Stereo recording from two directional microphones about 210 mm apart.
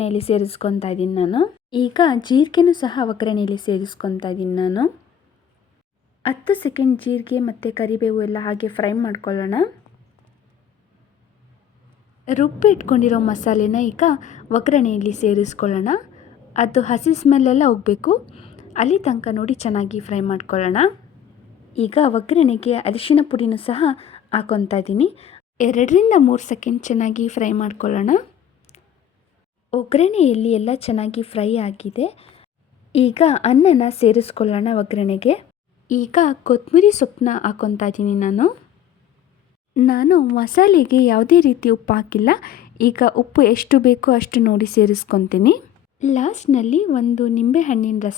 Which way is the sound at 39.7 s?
40° left (ahead or behind).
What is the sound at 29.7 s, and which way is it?
A woman's voice, 30° left (ahead or behind).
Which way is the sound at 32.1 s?
25° left (ahead or behind).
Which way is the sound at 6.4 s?
25° left (ahead or behind).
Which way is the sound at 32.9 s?
30° left (ahead or behind).